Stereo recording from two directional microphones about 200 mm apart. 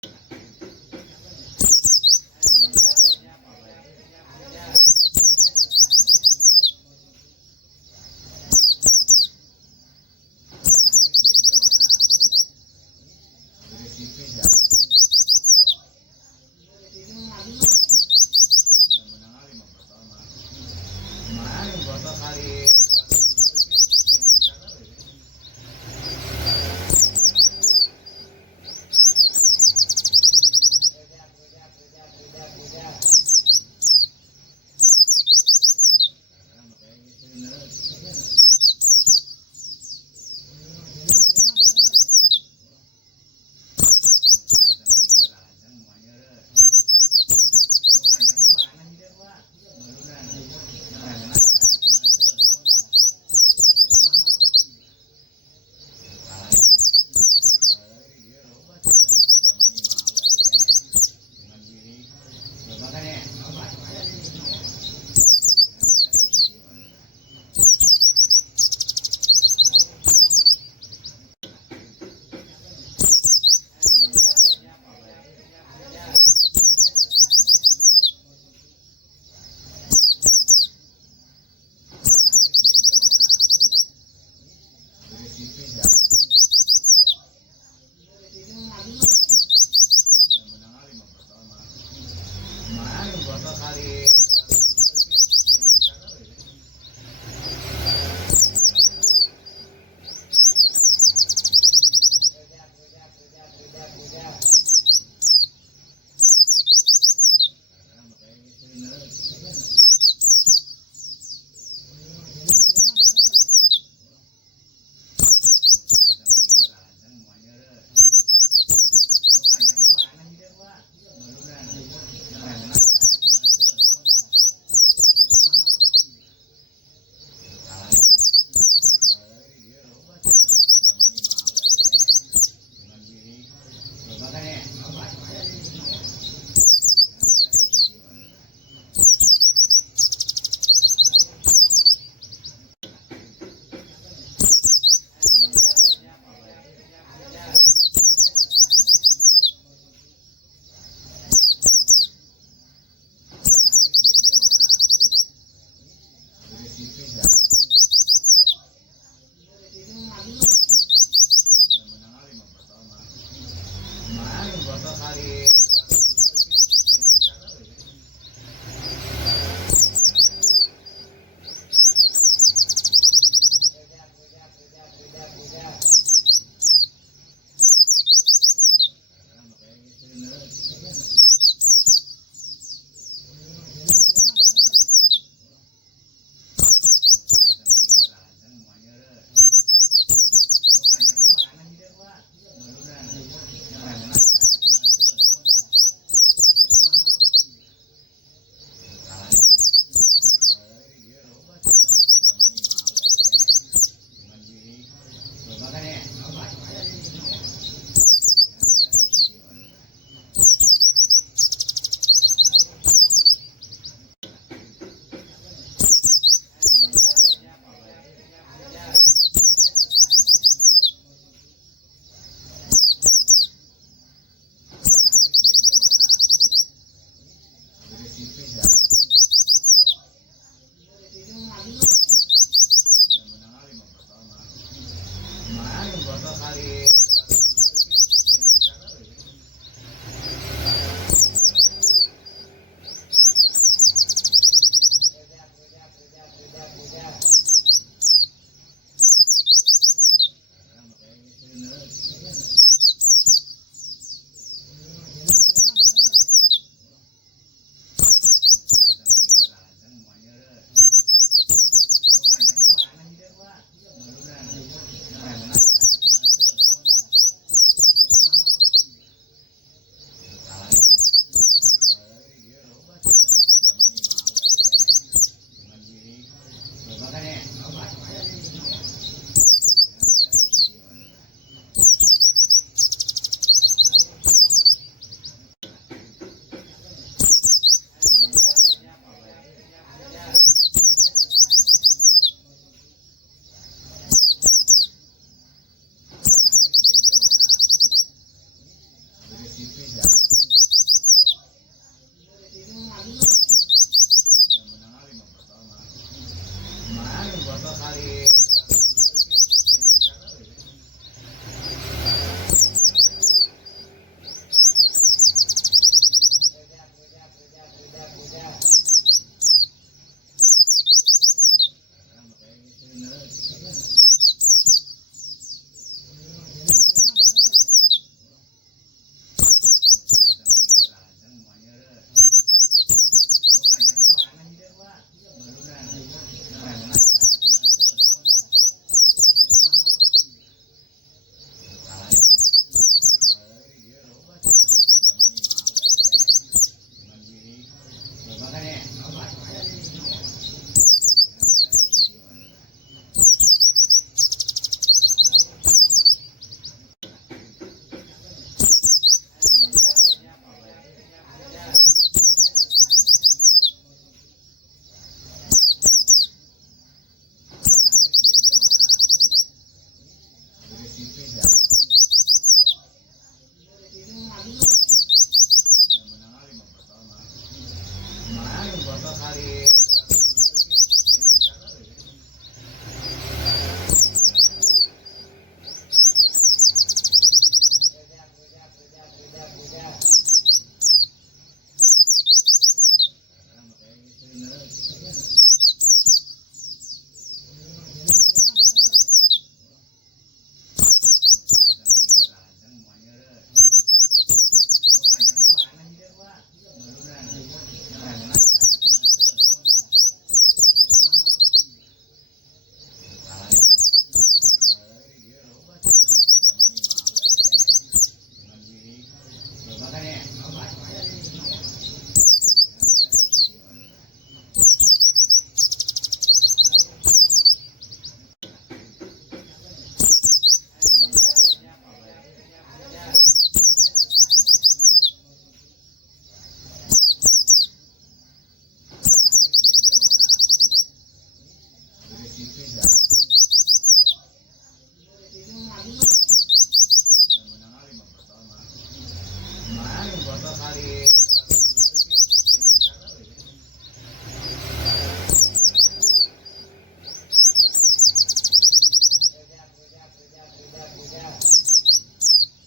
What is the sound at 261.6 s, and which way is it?
Bird, 20° left (ahead or behind).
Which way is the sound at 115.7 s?
20° left (ahead or behind).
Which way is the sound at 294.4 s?
20° left (ahead or behind).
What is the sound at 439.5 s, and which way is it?
Bird, 20° left (ahead or behind).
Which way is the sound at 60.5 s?
20° left (ahead or behind).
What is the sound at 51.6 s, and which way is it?
Bird, 20° left (ahead or behind).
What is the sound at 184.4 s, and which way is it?
Bird, 20° left (ahead or behind).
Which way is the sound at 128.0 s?
20° left (ahead or behind).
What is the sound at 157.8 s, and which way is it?
Bird, 20° left (ahead or behind).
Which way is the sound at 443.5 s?
20° left (ahead or behind).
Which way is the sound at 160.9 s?
20° left (ahead or behind).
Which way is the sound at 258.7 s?
20° left (ahead or behind).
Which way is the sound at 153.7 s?
20° left (ahead or behind).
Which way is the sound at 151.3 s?
20° left (ahead or behind).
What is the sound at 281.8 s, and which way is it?
Bird, 20° left (ahead or behind).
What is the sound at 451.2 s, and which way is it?
Bird, 20° left (ahead or behind).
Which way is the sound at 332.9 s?
20° left (ahead or behind).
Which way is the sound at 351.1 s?
25° left (ahead or behind).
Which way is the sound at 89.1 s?
20° left (ahead or behind).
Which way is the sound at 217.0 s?
25° left (ahead or behind).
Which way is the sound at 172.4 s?
20° left (ahead or behind).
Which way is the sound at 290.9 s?
20° left (ahead or behind).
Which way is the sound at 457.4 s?
40° left (ahead or behind).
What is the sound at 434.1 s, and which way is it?
Bird, 20° left (ahead or behind).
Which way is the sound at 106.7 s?
20° left (ahead or behind).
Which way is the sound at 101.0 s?
20° left (ahead or behind).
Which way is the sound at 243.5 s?
20° left (ahead or behind).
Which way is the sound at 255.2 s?
20° left (ahead or behind).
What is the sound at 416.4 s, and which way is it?
Chirp, 25° left (ahead or behind).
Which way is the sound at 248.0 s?
20° left (ahead or behind).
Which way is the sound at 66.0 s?
25° left (ahead or behind).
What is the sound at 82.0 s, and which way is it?
Chirp, 40° left (ahead or behind).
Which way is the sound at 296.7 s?
20° left (ahead or behind).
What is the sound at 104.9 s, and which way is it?
Bird, 20° left (ahead or behind).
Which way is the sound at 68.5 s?
20° left (ahead or behind).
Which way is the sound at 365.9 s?
20° left (ahead or behind).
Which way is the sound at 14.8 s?
20° left (ahead or behind).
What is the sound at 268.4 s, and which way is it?
Chirp, 20° left (ahead or behind).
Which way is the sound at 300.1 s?
20° left (ahead or behind).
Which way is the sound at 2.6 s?
20° left (ahead or behind).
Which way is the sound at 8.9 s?
20° left (ahead or behind).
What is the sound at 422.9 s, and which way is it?
Squawk, 25° left (ahead or behind).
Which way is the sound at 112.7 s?
20° left (ahead or behind).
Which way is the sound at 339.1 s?
20° left (ahead or behind).